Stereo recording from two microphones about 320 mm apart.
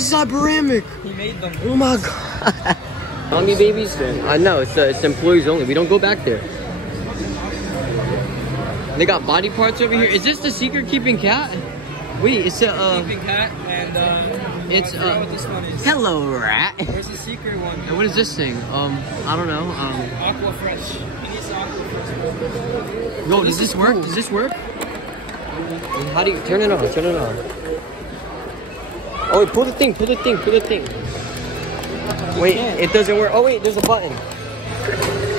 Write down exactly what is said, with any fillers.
Cyberamic. He made them. Oh my god. Zombie babies? I uh, know, it's, uh, it's employees only. We don't go back there. They got body parts over here. Is this the secret keeping cat? Wait, it's a uh, keeping cat and uh, it's uh, what this one is. Hello rat. Where's the secret one? And what is this thing? Um, I don't know. Um, Aqua Fresh. Aqua Fresh. Yo, does this work? Cool. Does this work? How do you turn it on? Turn it on. Oh wait, pull the thing. Pull the thing. Pull the thing. Wait, it doesn't work. Oh wait, there's a button.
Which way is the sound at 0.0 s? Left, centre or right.
Centre.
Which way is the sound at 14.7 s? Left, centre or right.
Centre.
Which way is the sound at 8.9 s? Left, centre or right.
Centre.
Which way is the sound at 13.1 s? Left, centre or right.
Right.